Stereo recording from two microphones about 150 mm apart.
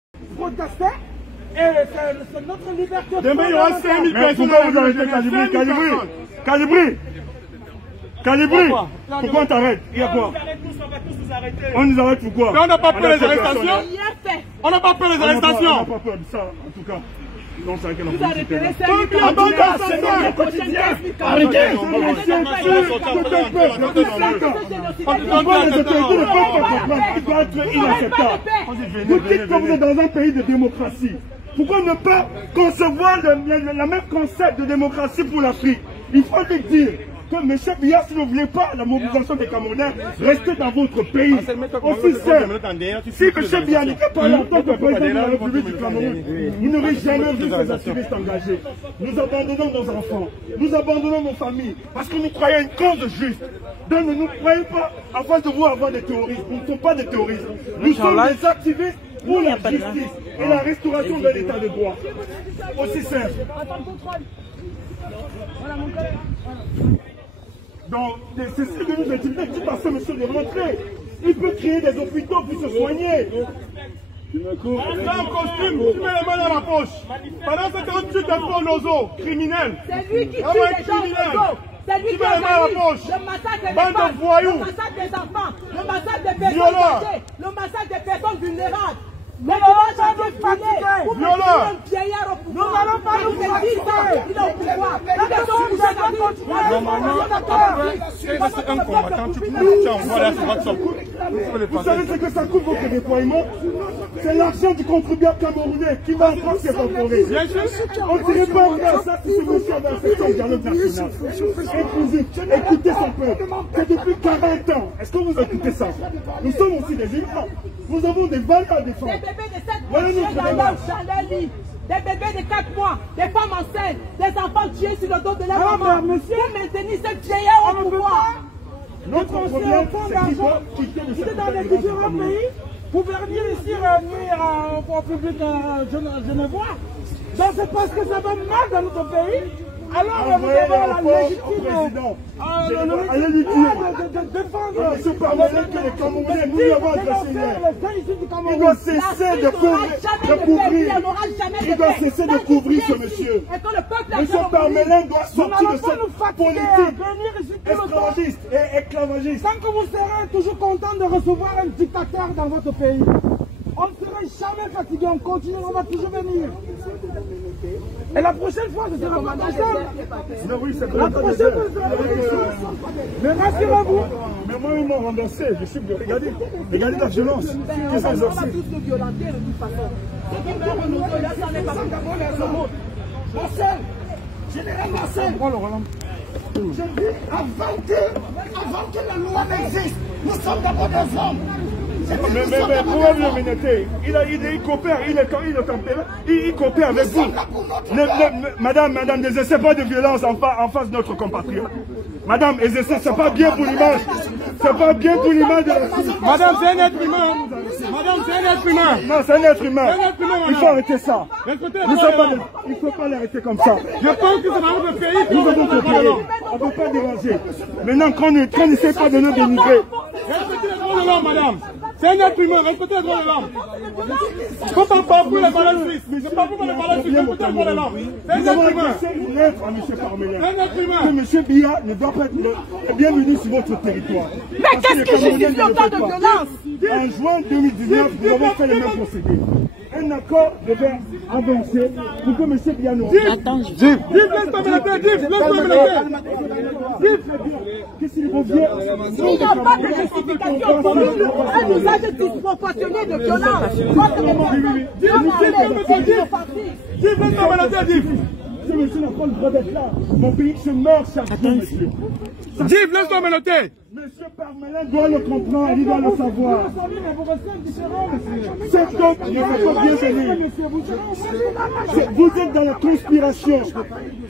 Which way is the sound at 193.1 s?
Centre (ahead or behind).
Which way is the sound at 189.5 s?
25° right (ahead or behind).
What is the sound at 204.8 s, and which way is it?
A man's voice, centre (ahead or behind).